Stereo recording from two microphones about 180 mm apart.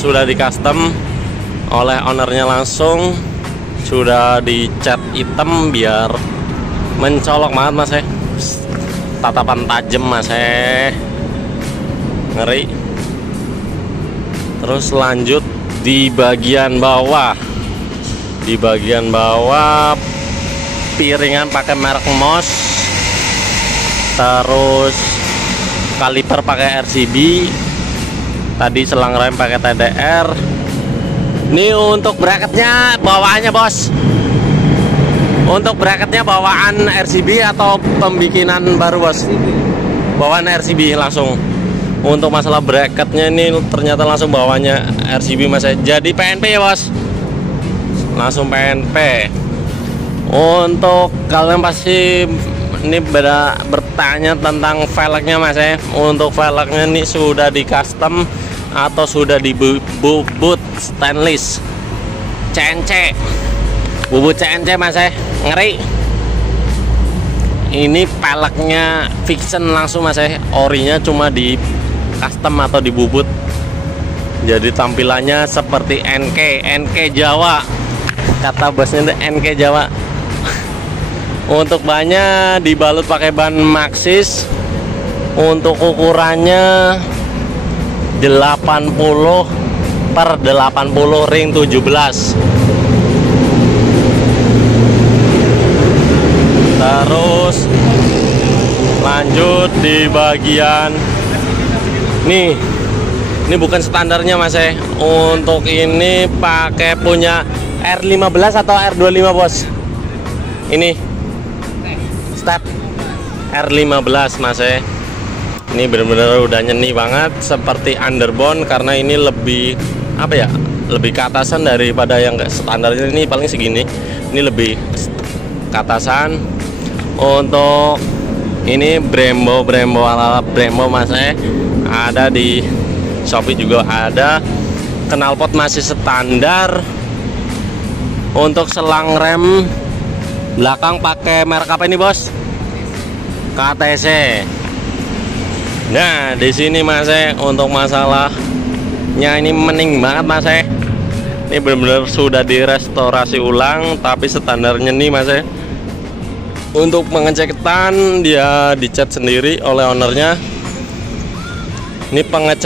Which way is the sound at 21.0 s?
10° right (ahead or behind).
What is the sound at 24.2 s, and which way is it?
Speech, 10° right (ahead or behind).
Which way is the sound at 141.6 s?
10° right (ahead or behind).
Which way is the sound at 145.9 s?
Centre (ahead or behind).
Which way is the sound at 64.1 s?
10° right (ahead or behind).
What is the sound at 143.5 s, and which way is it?
Speech, 25° right (ahead or behind).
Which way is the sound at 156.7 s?
5° right (ahead or behind).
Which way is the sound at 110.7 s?
5° right (ahead or behind).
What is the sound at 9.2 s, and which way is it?
Speech, 5° left (ahead or behind).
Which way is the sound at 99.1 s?
5° right (ahead or behind).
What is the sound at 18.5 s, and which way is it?
Speech, 5° right (ahead or behind).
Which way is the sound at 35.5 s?
10° right (ahead or behind).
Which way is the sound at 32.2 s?
15° right (ahead or behind).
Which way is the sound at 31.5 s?
30° right (ahead or behind).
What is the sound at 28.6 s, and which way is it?
Speech, 5° right (ahead or behind).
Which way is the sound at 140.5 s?
35° right (ahead or behind).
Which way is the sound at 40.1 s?
15° right (ahead or behind).